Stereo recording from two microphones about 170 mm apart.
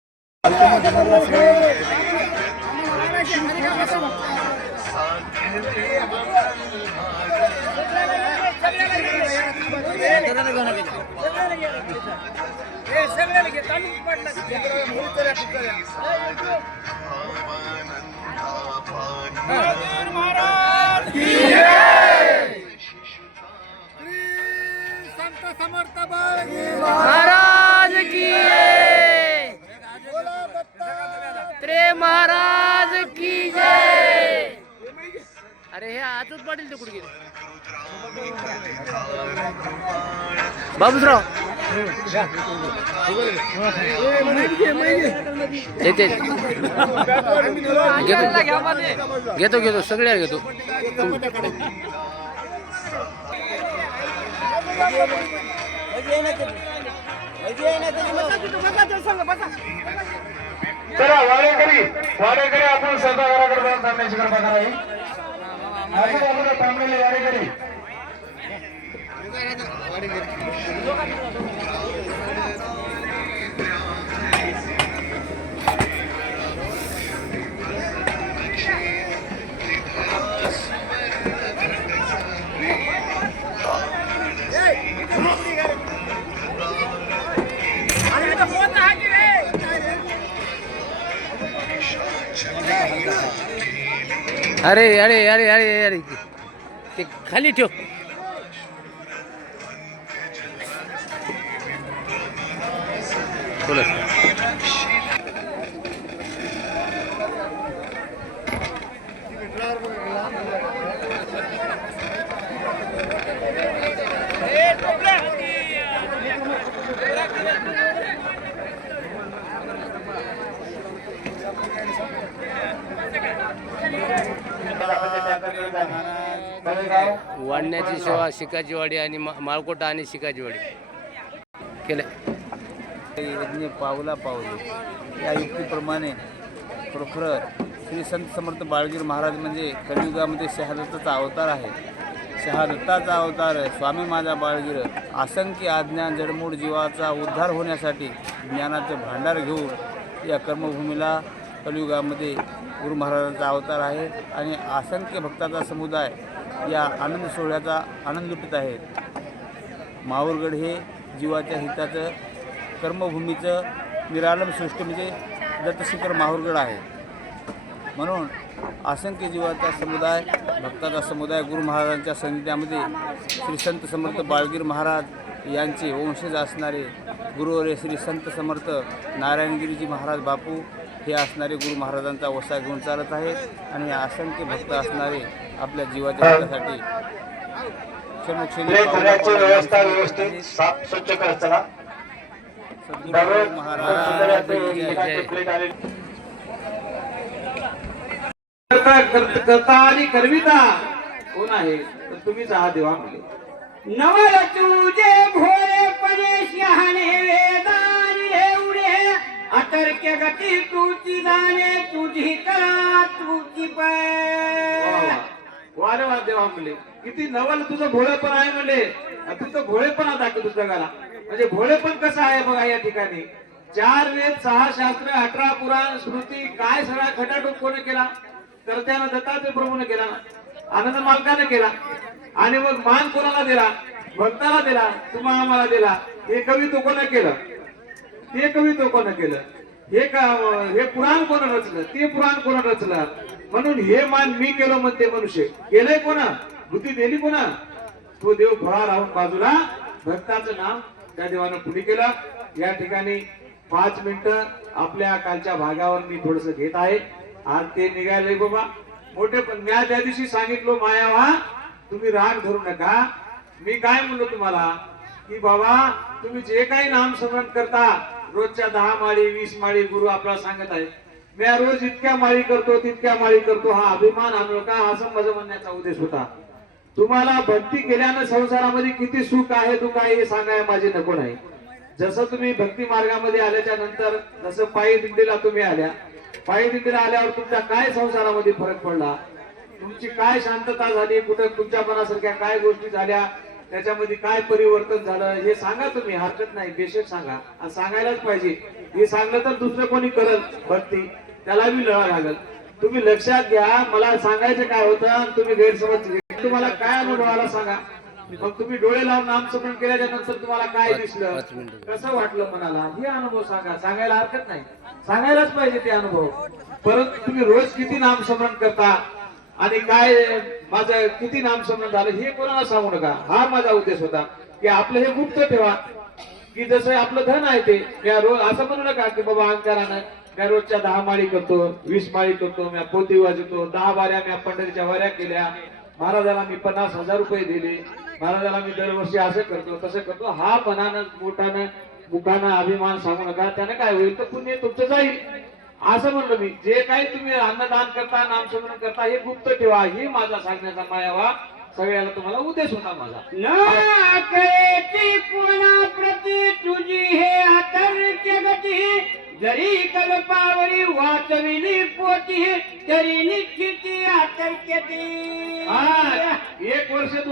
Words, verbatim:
समर्थ महाराज की त्रे महाराज की जय. अरे हे आजच पाटील ते कुठे गेले बाबूराव घेतो घेतो सगळ्या घेतो. चला वाडेकरी वाडेकरी आपण स्वतःकडे जाऊन थांबण्याची कृपा करावी. आपण थांबलेले वाडेकरी अरे अरे अरे अरे अरे ते खाली ठेव. बोला वाढण्याची सेवा शिकाची वाडी आणि माळकोटा आणि शिकाची वाडी केले. यज्ञ पावला पावले या युक्तीप्रमाणे प्रखर श्री संत समर्थ बाळगीर महाराज म्हणजे कलियुगामध्ये शहादत्ताचा अवतार आहे. शहादत्ताचा अवतार स्वामी माझा बाळगीर असंख्य अज्ञान जडमूड जीवाचा उद्धार होण्यासाठी ज्ञानाचे भांडार घेऊन या कर्मभूमीला कलियुगामध्ये गुरु महाराजांचा अवतार आहे आणि असंख्य भक्ताचा समुदाय या आनंद सोहळ्याचा आनंद लुटत आहे. माहूरगड हे जीवाच्या हिताचं कर्मभूमीचं निरालंब सृष्टी म्हणजे दत्तशिखर माहूरगड आहे. म्हणून असंख्य जीवाचा समुदाय भक्ताचा समुदाय गुरु महाराजांच्या सान्निध्यामध्ये श्री संत समर्थ बाळगीर महाराज यांचे वंशज असणारे गुरुवर्य श्री संत समर्थ नारायणगिरीजी महाराज बापू हे असणारे गुरु महाराजांचा वसा घेऊन चालत आहेत. आणि हे असंख्य भक्त असणारे आपल्या जीवाच्या हितासाठी व्यवस्था व्यवस्थित साफ स्वच्छ करायचं. सद्गुरू महाराज करता आणि करविता कोण आहे तर तुम्हीच आहात देवा म्हणले। नवल तुझे भोळेपणे शहाणे वेदानी एवढे अतर्क्य गती तुझी जाणे तुझी कळा तुझी पाय वारे वा देवा म्हणले किती नवल तुझं भोळेपण आहे म्हणले। तुझं भोळेपणा दाखव तुझं जगाला म्हणजे भोळेपण कसं आहे बघा या ठिकाणी। चार वेद सहा शास्त्र अठरा पुराण स्मृती काय सगळा खटाटोप कोणी केला तर त्यानं दत्तात्रय प्रभूने केला ना आनंद मालकाने केला आणि मग मान कोणाला दिला भक्ताला दिला तुम्हा आम्हाला दिला। हे कवित्व कोणी केलं ते कवित्व कोणी केलं हे हे पुराण कोण रचलं ते पुराण कोण रचलं म्हणून हे मान मी केलं म्हणते मनुष्य केलंय कोणा बुद्धी दिली कोणा तो देव भळा राहून बाजूला भक्ताचं नाव त्या देवानं पुढे केलं। या ठिकाणी पाच मिनिटं आपल्या कालच्या भागावर मी थोडस घेत आहे। आज ते निघाले बाबा मोठे पण म्या त्या दिवशी सांगितलं मायावा तुम्ही राग धरू नका। मी काय म्हणलो तुम्हाला की बाबा तुम्ही जे काही नाम स्मरण करता रोजच्या दहा माळी वीस माळी गुरु आपला सांगत आहे मी रोज इतक्या माळी करतो तितक्या माळी करतो हा अभिमान आणू नका असं माझं म्हणण्याचा उद्देश होता। तुम्हाला भक्ती केल्यानं संसारामध्ये किती सुख आहे दुःख आहे हे सांगाय माझे नको नाही। जसं तुम्ही भक्ती मार्गामध्ये आल्याच्या नंतर जसं पायी दिंडीला तुम्ही आल्या पायी दिंडीला आल्यावर तुमच्या काय संसारामध्ये फरक पडला तुमची काय शांतता झाली कुठं तुमच्या मनासारख्या काय गोष्टी झाल्या त्याच्यामध्ये काय परिवर्तन झालं हे सांगा तुम्ही हरकत नाही बेशक सांगा आणि सांगायलाच पाहिजे। हे सांगलं तर दुसरं कोणी करत भक्ती त्याला बी लढा लागल। तुम्ही लक्षात घ्या मला सांगायचं काय होतं तुम्ही गैरसमज तुम्हाला काय अनुभव आला सांगा मग तुम्ही डोळे लावून नामस्मरण केल्याच्या नंतर तुम्हाला काय दिसलं कसं वाटलं मनाला हे अनुभव सांगा सांगायला हरकत नाही सांगायलाच पाहिजे ते अनुभव। परंतु तुम्ही रोज किती नामस्मरण करता आणि काय माझं किती नामस्मरण झालं हे कोणाला सांगू नका हा माझा उद्देश होता की आपलं हे गुप्त ठेवा की जसं आपलं धन आहे ते रोज असं म्हणू नका की बाबा अहंकारानं मी रोजच्या दहा माळी करतो वीस माळी करतो मी पोती वाजवतो दहा बाऱ्या मी पंढरीच्या वाऱ्या केल्या महाराजाला मी पन्नास हजार रुपये दिले महाराजाला मी दरवर्षी असं करतो तसं करतो हा मनानं मोठानं मुखानं अभिमान सांगू नका त्यानं काय होईल तर पुण्य तुमचं जाईल असं म्हणलं मी। जे काही तुम्ही अन्नदान करता नामस्मरण करता हे गुप्त ठेवा हे माझा सांगण्याचा मायावा सगळ्याला तुम्हाला उद्देश होता माझा। तुझी हे अतर्क्य गती जरी कल्पावरी वाचविली पोती तरी निश्चिती अतर्क्यती। एक वर्ष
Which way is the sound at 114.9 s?
60° left (ahead or behind).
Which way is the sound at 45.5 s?
60° left (ahead or behind).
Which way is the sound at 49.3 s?
25° left (ahead or behind).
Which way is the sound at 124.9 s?
30° left (ahead or behind).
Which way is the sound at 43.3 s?
10° left (ahead or behind).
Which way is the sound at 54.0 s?
35° left (ahead or behind).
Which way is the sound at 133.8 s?
25° left (ahead or behind).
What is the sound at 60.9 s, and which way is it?
A man's voice, 10° right (ahead or behind).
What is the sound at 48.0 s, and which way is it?
Speech, 10° left (ahead or behind).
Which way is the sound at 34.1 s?
Centre (ahead or behind).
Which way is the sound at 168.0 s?
20° left (ahead or behind).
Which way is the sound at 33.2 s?
5° left (ahead or behind).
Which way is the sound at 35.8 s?
10° left (ahead or behind).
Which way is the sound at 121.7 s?
75° left (ahead or behind).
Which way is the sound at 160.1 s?
20° left (ahead or behind).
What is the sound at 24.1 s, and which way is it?
Music, 90° left.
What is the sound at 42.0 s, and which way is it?
Speech, 25° right (ahead or behind).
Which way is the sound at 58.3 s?
55° right (ahead or behind).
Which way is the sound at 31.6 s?
10° left (ahead or behind).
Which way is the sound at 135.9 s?
20° left (ahead or behind).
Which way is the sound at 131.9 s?
5° left (ahead or behind).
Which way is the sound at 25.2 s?
90° left.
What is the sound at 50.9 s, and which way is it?
Speech, 45° right (ahead or behind).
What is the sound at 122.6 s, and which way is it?
Chatter, 90° left.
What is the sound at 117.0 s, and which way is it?
Chatter, 80° left.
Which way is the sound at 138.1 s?
30° left (ahead or behind).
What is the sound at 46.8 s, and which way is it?
Speech, 40° right (ahead or behind).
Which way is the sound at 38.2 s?
35° left (ahead or behind).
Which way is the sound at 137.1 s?
25° left (ahead or behind).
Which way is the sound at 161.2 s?
25° left (ahead or behind).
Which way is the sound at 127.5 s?
25° left (ahead or behind).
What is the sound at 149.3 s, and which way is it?
Speech, 25° left (ahead or behind).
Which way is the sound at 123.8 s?
65° left (ahead or behind).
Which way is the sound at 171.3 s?
30° left (ahead or behind).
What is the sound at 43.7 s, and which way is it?
A man's voice, 25° left (ahead or behind).